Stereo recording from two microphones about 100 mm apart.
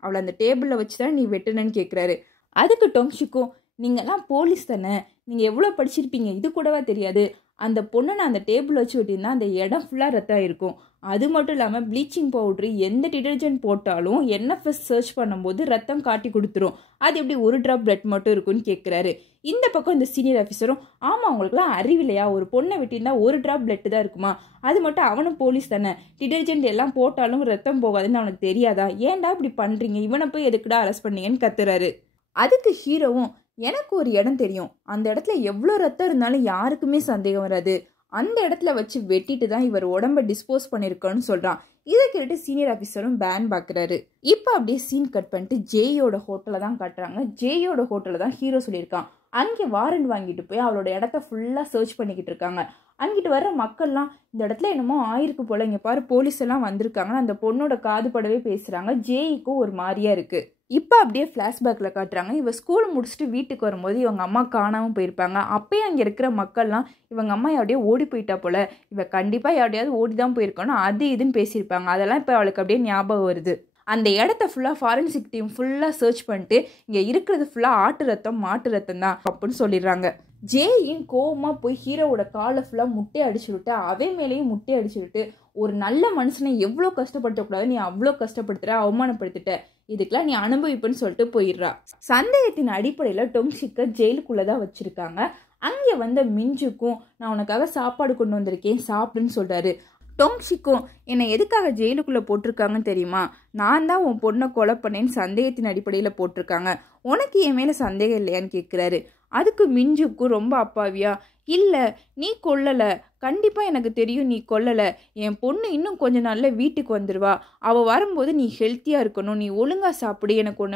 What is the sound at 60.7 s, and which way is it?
Speech, 25° left (ahead or behind).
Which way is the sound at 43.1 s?
35° left (ahead or behind).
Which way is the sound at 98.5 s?
50° left (ahead or behind).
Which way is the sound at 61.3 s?
35° left (ahead or behind).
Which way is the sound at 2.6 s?
80° left.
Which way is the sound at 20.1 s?
90° left.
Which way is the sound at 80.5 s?
30° left (ahead or behind).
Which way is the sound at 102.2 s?
30° left (ahead or behind).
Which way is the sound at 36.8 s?
40° left (ahead or behind).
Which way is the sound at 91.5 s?
65° left (ahead or behind).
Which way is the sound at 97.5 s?
40° left (ahead or behind).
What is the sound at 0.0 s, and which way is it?
Speech, 35° left (ahead or behind).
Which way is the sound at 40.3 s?
45° left (ahead or behind).